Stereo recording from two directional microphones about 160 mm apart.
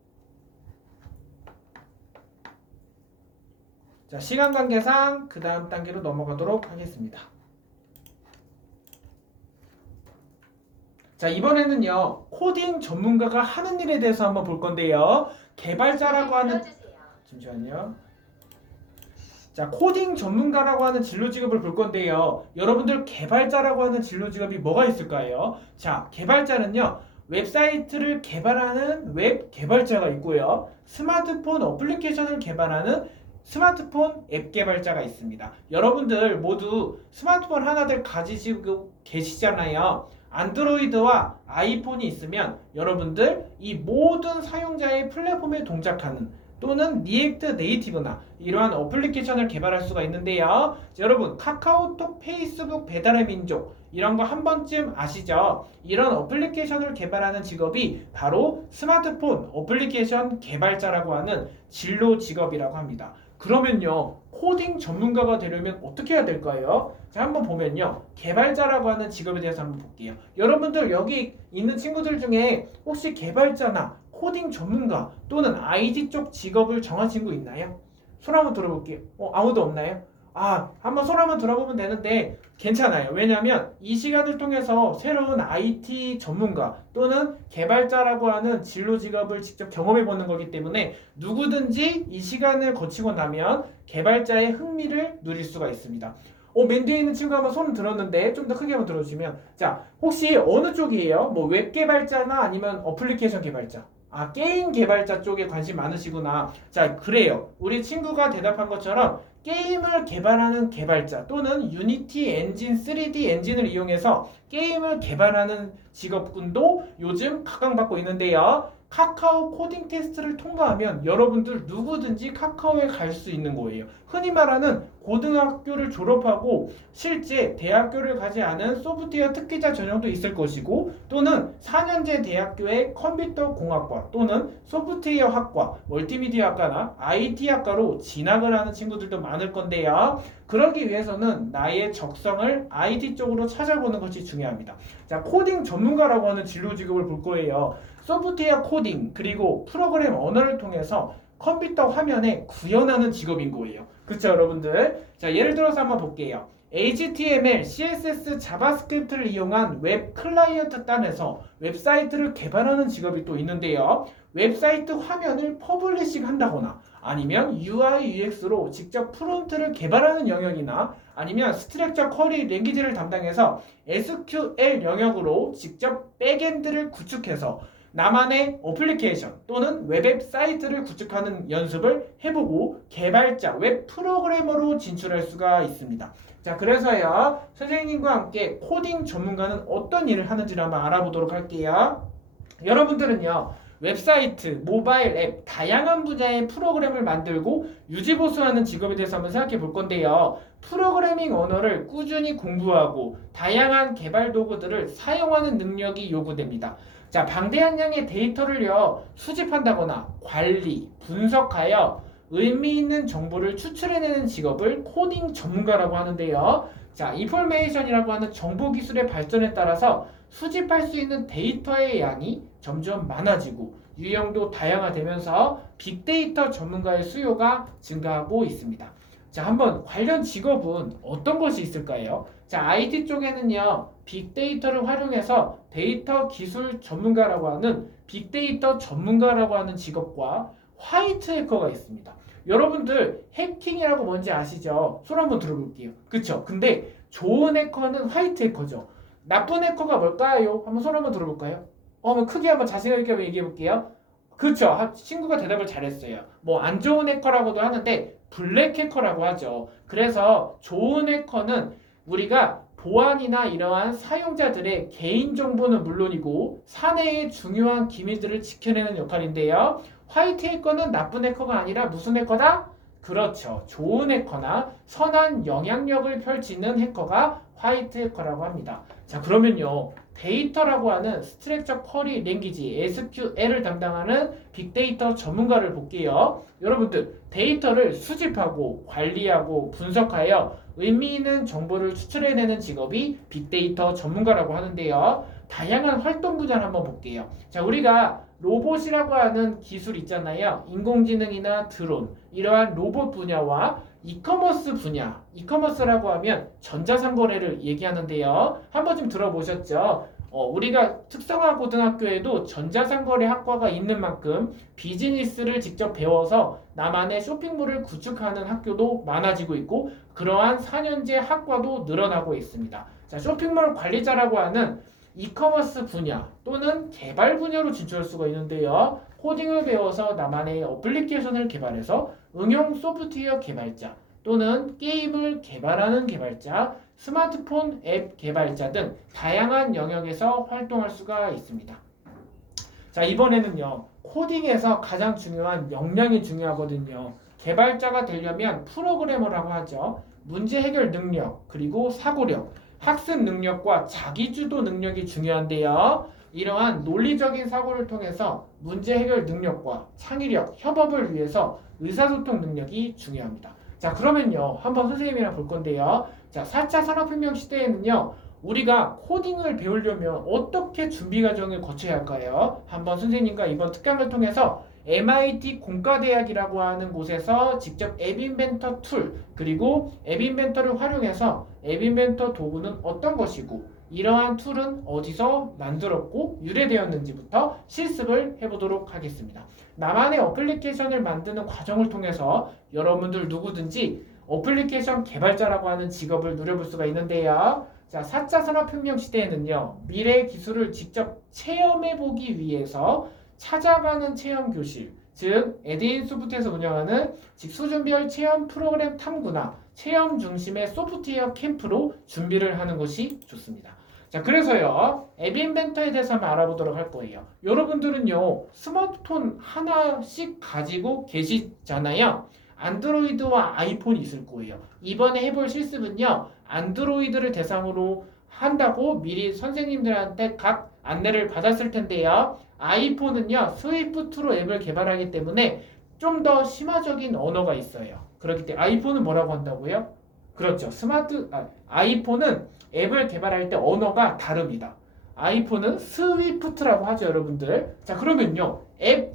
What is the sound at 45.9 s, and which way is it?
Speech, 35° right (ahead or behind).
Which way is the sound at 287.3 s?
35° right (ahead or behind).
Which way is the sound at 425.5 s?
45° right (ahead or behind).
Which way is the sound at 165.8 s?
50° right (ahead or behind).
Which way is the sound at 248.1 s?
40° right (ahead or behind).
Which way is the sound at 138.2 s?
35° right (ahead or behind).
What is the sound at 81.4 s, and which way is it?
Speech, 35° right (ahead or behind).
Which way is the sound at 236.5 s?
45° right (ahead or behind).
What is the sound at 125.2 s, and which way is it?
Speech, 45° right (ahead or behind).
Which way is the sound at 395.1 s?
35° right (ahead or behind).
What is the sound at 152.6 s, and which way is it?
A woman's voice, 40° right (ahead or behind).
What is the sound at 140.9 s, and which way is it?
A woman's voice, 20° right (ahead or behind).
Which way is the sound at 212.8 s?
40° right (ahead or behind).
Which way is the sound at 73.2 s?
40° right (ahead or behind).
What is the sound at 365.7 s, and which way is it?
Speech, 35° right (ahead or behind).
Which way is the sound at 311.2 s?
40° right (ahead or behind).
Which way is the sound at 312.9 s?
45° right (ahead or behind).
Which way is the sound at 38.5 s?
35° right (ahead or behind).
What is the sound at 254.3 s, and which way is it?
Speech, 45° right (ahead or behind).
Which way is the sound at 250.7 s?
40° right (ahead or behind).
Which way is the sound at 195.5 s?
40° right (ahead or behind).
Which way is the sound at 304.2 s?
40° right (ahead or behind).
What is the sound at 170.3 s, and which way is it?
A woman's voice, 30° right (ahead or behind).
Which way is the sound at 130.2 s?
30° right (ahead or behind).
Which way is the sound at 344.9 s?
35° right (ahead or behind).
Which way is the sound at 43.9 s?
40° right (ahead or behind).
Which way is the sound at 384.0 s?
45° right (ahead or behind).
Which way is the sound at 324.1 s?
30° right (ahead or behind).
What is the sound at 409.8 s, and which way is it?
A woman's voice, 45° right (ahead or behind).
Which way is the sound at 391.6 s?
40° right (ahead or behind).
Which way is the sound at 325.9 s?
35° right (ahead or behind).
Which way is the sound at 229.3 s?
30° right (ahead or behind).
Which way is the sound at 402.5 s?
35° right (ahead or behind).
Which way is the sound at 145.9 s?
25° right (ahead or behind).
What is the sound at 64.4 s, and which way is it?
Speech, 40° right (ahead or behind).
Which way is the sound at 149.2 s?
40° right (ahead or behind).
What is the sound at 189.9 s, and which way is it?
Speech, 40° right (ahead or behind).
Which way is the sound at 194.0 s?
35° right (ahead or behind).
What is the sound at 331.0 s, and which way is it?
Speech, 45° right (ahead or behind).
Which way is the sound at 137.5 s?
50° right (ahead or behind).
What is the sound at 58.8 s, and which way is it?
Speech, 35° right (ahead or behind).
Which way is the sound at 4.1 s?
40° right (ahead or behind).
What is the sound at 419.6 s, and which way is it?
A woman's voice, 40° right (ahead or behind).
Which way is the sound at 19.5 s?
40° right (ahead or behind).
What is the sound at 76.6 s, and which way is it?
Speech, 40° right (ahead or behind).